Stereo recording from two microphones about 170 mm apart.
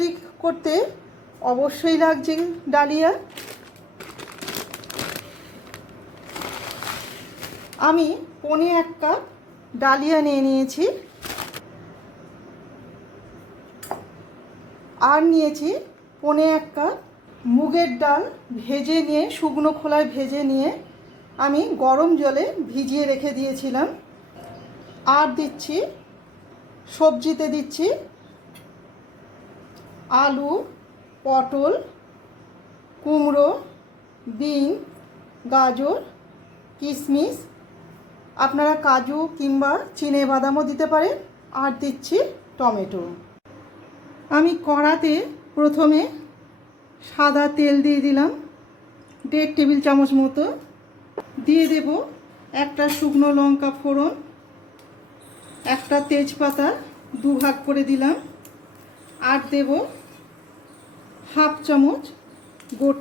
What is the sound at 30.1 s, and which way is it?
A woman's voice, 30° left (ahead or behind).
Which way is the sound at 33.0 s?
25° left (ahead or behind).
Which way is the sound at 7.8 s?
30° left (ahead or behind).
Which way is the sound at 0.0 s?
20° left (ahead or behind).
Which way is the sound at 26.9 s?
25° left (ahead or behind).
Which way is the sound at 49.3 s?
20° left (ahead or behind).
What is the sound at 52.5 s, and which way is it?
A woman's voice, 50° left (ahead or behind).